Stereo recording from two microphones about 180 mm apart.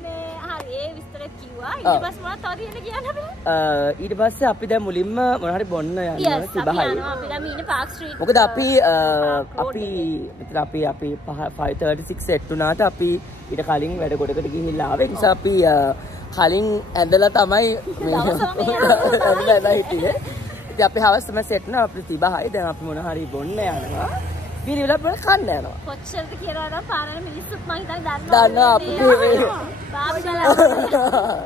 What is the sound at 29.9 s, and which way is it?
A woman's voice, centre (ahead or behind).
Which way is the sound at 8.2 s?
15° left (ahead or behind).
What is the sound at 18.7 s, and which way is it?
Speech, 10° right (ahead or behind).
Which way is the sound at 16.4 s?
20° left (ahead or behind).